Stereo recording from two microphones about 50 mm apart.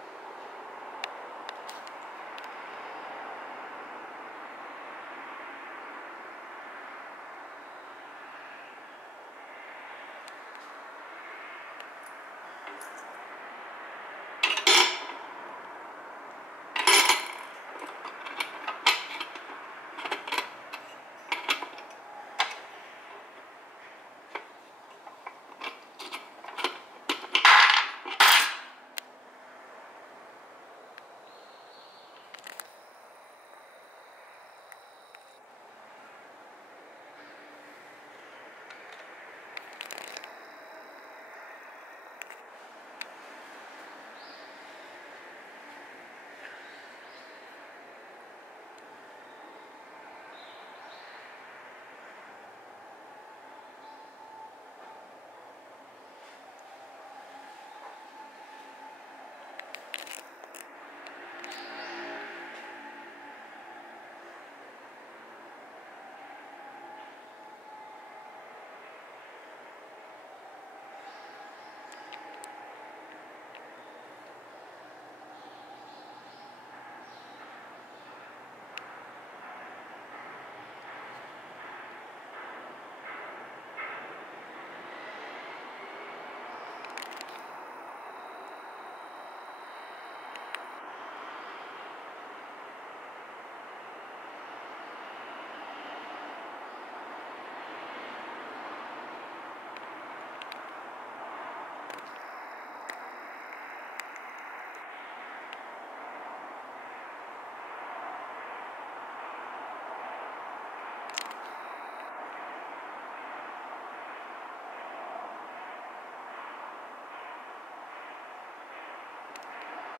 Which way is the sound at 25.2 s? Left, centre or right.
Centre.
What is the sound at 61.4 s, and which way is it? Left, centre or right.
Vehicle, right.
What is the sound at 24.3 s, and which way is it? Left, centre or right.
Tick-tock, centre.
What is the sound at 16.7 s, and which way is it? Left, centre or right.
Coin, centre.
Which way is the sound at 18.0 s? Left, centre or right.
Centre.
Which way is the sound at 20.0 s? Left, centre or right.
Centre.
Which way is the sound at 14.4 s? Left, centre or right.
Centre.